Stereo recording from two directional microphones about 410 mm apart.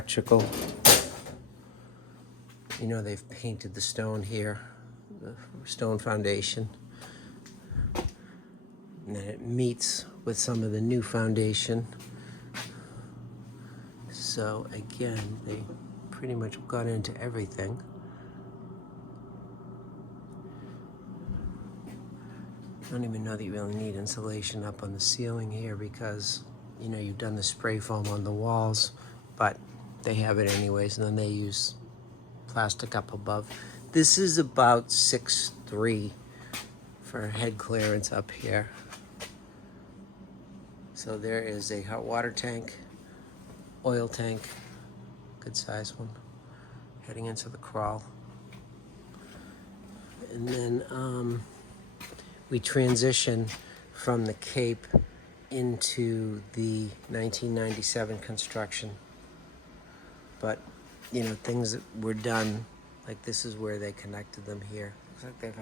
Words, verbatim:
Portugal. You know, they've painted the stone here, the stone foundation. And then it meets with some of the new foundation. So again, they pretty much got into everything. I don't even know that you really need insulation up on the ceiling here because, you know, you've done the spray foam on the walls, but they have it anyways, and then they use plastic up above. This is about six three for head clearance up here. So there is a hot water tank, oil tank, good size one, heading into the crawl. And then um, we transition from the Cape into the nineteen ninety-seven construction. But, you know, things that were done, like this is where they connected them here. Looks like they've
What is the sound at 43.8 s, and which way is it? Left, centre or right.
Speech, centre.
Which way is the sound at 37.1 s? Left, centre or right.
Centre.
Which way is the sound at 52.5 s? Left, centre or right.
Centre.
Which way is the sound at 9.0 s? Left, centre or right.
Centre.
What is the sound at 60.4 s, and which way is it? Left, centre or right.
Speech, centre.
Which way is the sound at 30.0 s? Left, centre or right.
Centre.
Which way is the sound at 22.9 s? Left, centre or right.
Centre.